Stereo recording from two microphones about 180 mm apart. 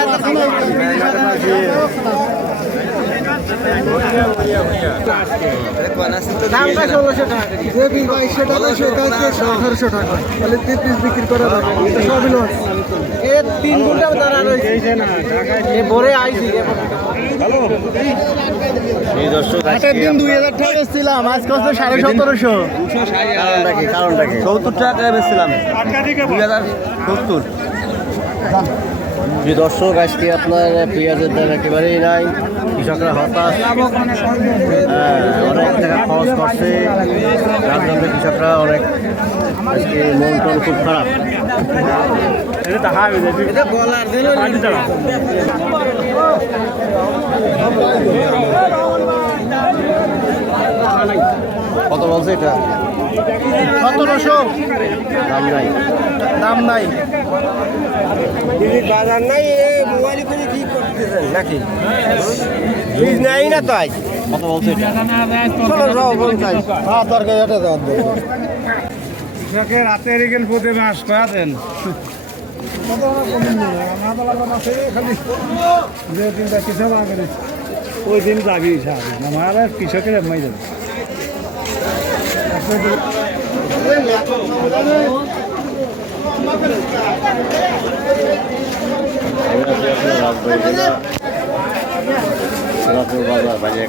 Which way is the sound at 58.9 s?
50° right (ahead or behind).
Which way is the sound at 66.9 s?
20° right (ahead or behind).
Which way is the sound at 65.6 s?
10° left (ahead or behind).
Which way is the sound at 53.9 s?
5° right (ahead or behind).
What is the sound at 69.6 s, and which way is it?
Speech, 40° right (ahead or behind).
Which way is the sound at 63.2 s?
5° right (ahead or behind).